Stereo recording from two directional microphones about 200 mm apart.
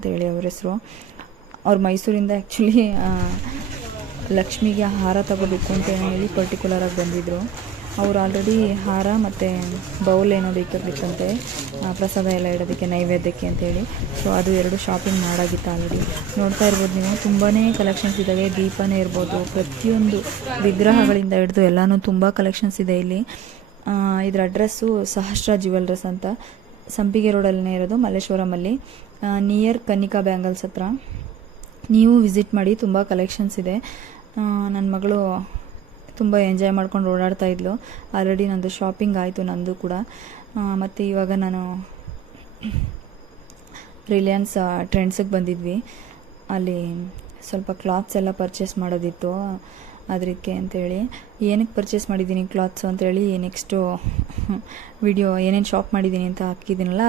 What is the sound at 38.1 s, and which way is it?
Speech, 40° right (ahead or behind).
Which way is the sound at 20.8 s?
40° right (ahead or behind).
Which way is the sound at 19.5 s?
35° right (ahead or behind).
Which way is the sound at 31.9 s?
40° right (ahead or behind).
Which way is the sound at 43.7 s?
40° right (ahead or behind).